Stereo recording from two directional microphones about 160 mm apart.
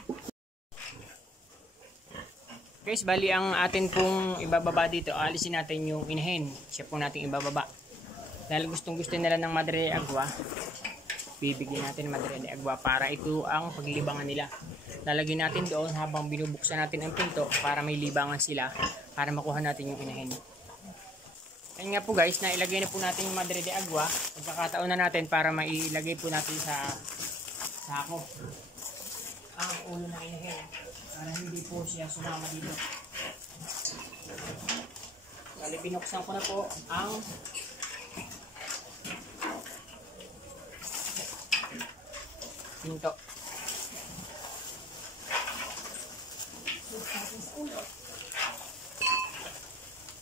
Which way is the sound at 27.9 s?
10° right (ahead or behind).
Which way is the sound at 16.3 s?
5° right (ahead or behind).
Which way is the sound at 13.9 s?
Centre (ahead or behind).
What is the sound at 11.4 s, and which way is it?
Speech, 20° right (ahead or behind).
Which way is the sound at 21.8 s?
15° right (ahead or behind).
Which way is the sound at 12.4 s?
10° right (ahead or behind).